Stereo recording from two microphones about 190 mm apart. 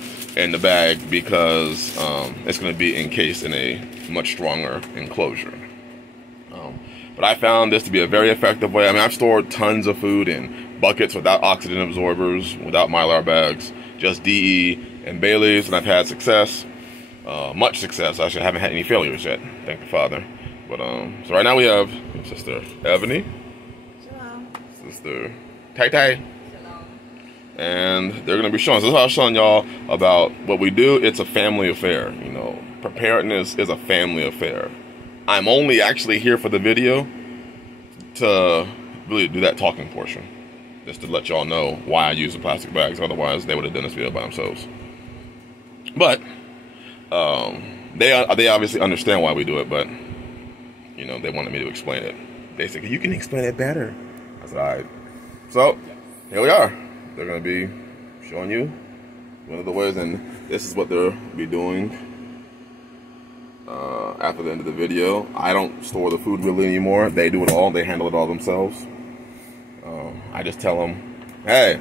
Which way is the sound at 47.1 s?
5° right (ahead or behind).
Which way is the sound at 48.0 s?
Centre (ahead or behind).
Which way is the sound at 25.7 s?
5° right (ahead or behind).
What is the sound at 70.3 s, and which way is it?
Speech, 10° right (ahead or behind).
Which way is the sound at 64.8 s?
Centre (ahead or behind).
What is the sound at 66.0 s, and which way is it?
Speech, 15° right (ahead or behind).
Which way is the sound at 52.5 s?
10° left (ahead or behind).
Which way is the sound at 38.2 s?
Centre (ahead or behind).